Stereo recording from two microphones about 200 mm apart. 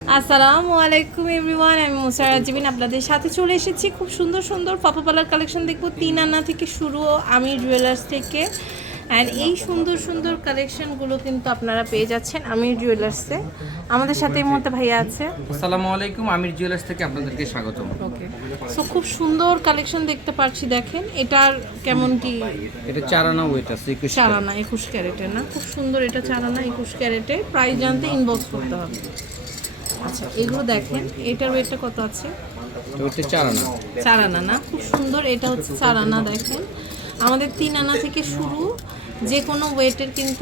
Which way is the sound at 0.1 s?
30° right (ahead or behind).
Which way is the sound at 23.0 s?
30° left (ahead or behind).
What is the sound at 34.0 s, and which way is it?
A woman's voice, 35° right (ahead or behind).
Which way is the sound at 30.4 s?
20° right (ahead or behind).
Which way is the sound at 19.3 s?
20° right (ahead or behind).